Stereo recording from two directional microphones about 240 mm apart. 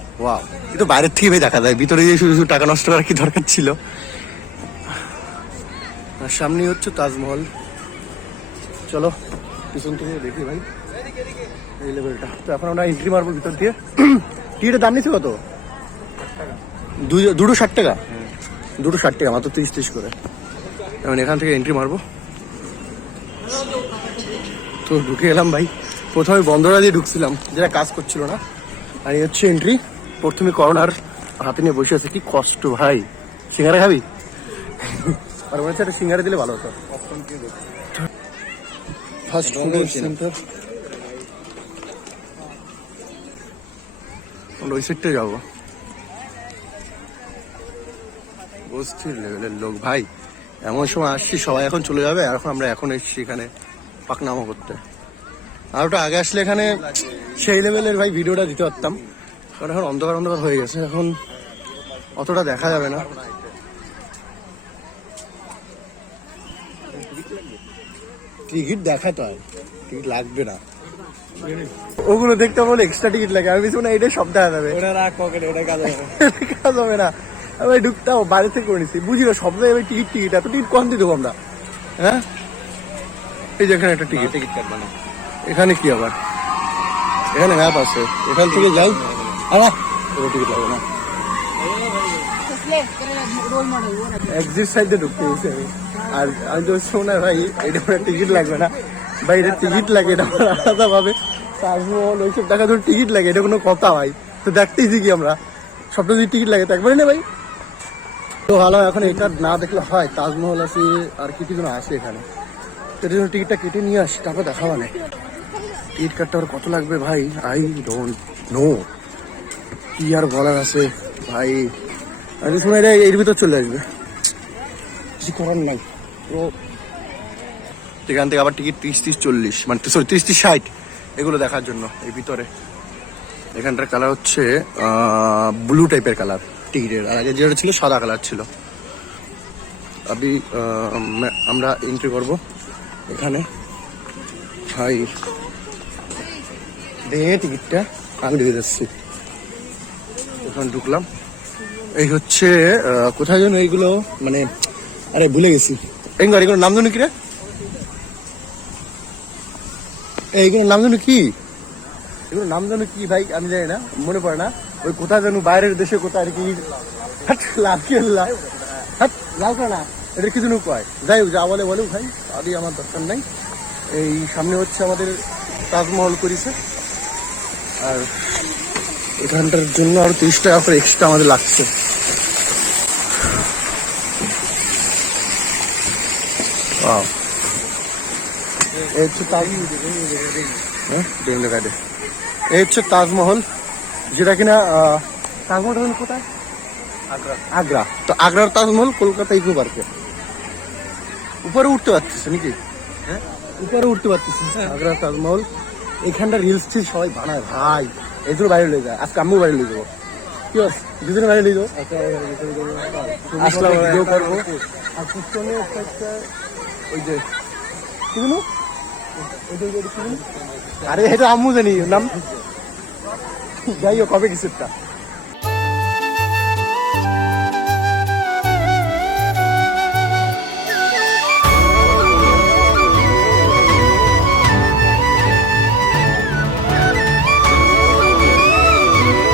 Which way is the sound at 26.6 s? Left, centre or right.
Centre.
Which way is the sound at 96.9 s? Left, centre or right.
Centre.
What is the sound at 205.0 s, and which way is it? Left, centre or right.
Speech, centre.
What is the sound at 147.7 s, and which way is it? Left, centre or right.
Speech, centre.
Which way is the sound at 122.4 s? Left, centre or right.
Centre.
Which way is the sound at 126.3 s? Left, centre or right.
Right.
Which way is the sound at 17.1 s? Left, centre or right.
Centre.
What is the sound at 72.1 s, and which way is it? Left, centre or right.
Speech, centre.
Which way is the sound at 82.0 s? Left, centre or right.
Centre.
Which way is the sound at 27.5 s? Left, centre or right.
Centre.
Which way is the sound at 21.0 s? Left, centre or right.
Centre.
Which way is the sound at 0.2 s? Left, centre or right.
Centre.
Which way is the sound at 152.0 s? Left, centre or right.
Centre.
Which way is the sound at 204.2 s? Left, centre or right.
Right.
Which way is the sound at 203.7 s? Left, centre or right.
Right.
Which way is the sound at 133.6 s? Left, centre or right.
Centre.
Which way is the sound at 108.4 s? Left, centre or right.
Right.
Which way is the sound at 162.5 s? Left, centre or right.
Centre.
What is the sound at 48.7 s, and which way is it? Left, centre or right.
A man's voice, centre.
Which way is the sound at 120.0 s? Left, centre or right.
Centre.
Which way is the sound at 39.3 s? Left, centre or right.
Right.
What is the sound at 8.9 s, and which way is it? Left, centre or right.
Speech, centre.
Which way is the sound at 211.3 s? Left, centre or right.
Centre.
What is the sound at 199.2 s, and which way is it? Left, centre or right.
Speech, centre.